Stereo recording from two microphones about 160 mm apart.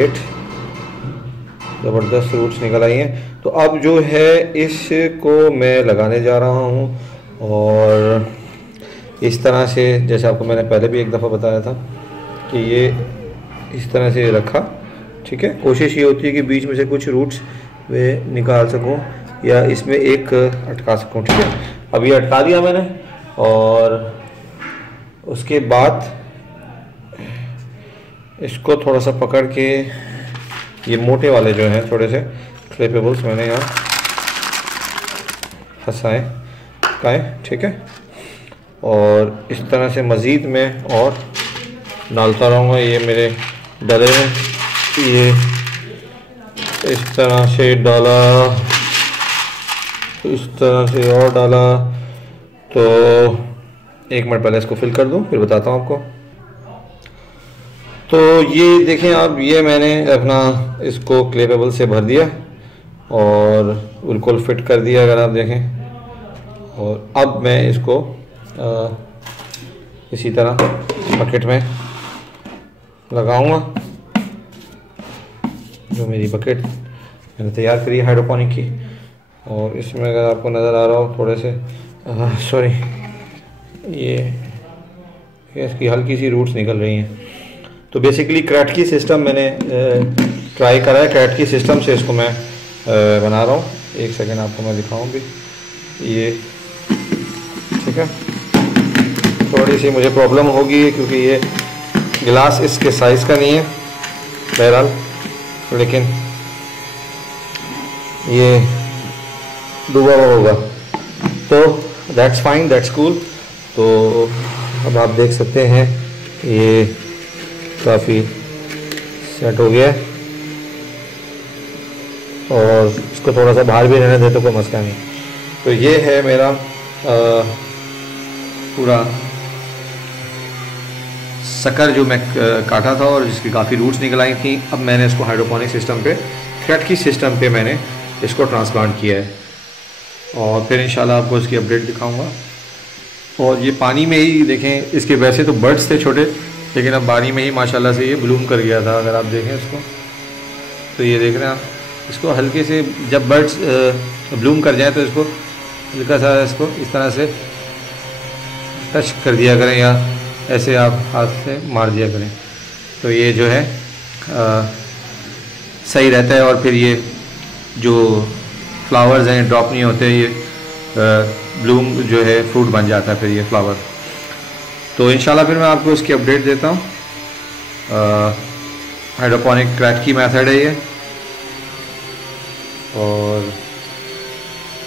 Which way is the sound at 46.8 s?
Centre (ahead or behind).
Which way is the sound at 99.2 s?
Centre (ahead or behind).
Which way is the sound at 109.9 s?
25° right (ahead or behind).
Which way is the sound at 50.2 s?
Centre (ahead or behind).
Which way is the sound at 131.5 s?
5° left (ahead or behind).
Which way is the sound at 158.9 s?
5° right (ahead or behind).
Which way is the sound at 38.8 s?
Centre (ahead or behind).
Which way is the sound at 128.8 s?
10° right (ahead or behind).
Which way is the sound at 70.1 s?
10° right (ahead or behind).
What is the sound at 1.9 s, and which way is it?
A man's voice, 5° left (ahead or behind).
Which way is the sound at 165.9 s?
Centre (ahead or behind).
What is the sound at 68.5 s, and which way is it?
Speech, 10° right (ahead or behind).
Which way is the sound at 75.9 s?
10° right (ahead or behind).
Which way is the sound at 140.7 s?
Centre (ahead or behind).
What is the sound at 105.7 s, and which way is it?
Speech, 5° right (ahead or behind).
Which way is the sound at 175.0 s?
Centre (ahead or behind).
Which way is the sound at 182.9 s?
5° left (ahead or behind).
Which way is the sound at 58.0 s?
5° left (ahead or behind).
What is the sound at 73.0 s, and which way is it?
A man's voice, 5° right (ahead or behind).